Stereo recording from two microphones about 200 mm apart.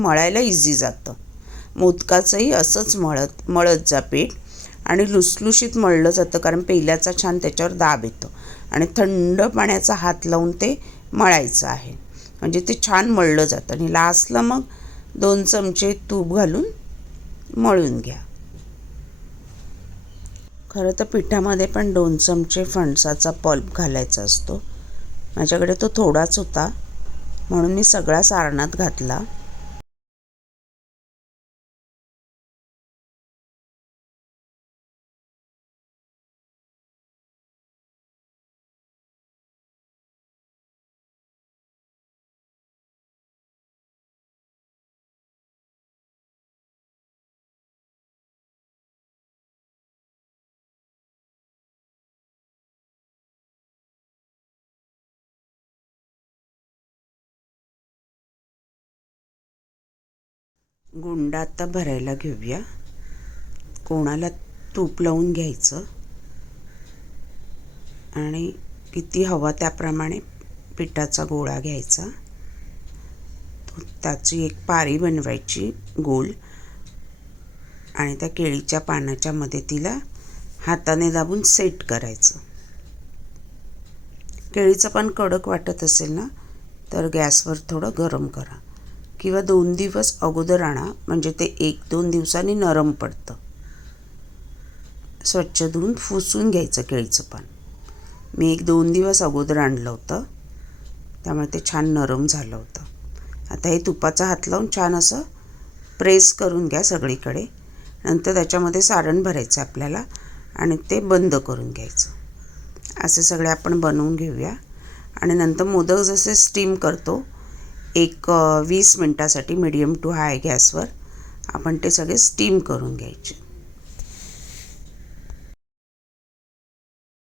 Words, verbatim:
मळायला easy जातं. मोदकाचंही असंच मळत मळत जा पीठ आणि लुसलुशीत मळलं जातं, कारण पेल्याचा छान त्याच्यावर दाब येतो आणि थंड पाण्याचा हात लावून ते मळायचं आहे, म्हणजे ते छान मळलं जातं. आणि लास्टला मग दोन चमचे तूप घालून मळून घ्या. खरं तर पिठामध्ये पण दोन चमचे फणसाचा पल्प घालायचा असतो. माझ्याकडे तो थोडाच होता म्हणून मी सगळा सारणात घातला. गुंड आता भरायला घेऊया. कोणाला तूप लावून घ्यायचं आणि किती हवा त्याप्रमाणे पिठाचा गोळा घ्यायचा. तो त्याची एक पारी बनवायची गोल आणि त्या केळीच्या पानाच्या मध्ये तिला हाताने दाबून सेट करायचं. केळीचं पान कडक वाटत असेल ना तर गॅसवर थोडं गरम करा किंवा दोन दिवस अगोदर आणा, म्हणजे ते एक दोन दिवसांनी नरम पडतं. स्वच्छ धुवून पुसून घ्यायचं केळीचं पान. मी एक दोन दिवस अगोदर आणलं होतं त्यामुळे ते छान नरम झालं होतं. आता हे तुपाचा हात लावून छान असं प्रेस करून घ्या सगळीकडे. नंतर त्याच्यामध्ये सारण भरायचं आपल्याला आणि ते बंद करून घ्यायचं. असे सगळे आपण बनवून घेऊया आणि नंतर मोदक जसे स्टीम करतो एक वीस मिनटासाठी मीडियम टू हाय गॅसवर आपण ते सगळे स्टीम करून घ्यायचे.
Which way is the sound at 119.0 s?
10° right (ahead or behind).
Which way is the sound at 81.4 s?
15° right (ahead or behind).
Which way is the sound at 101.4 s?
15° right (ahead or behind).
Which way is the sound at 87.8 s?
20° left (ahead or behind).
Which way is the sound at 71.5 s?
10° right (ahead or behind).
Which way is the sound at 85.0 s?
10° right (ahead or behind).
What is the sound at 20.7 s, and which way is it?
Speech, 10° left (ahead or behind).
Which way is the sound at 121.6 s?
10° right (ahead or behind).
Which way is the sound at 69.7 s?
Centre (ahead or behind).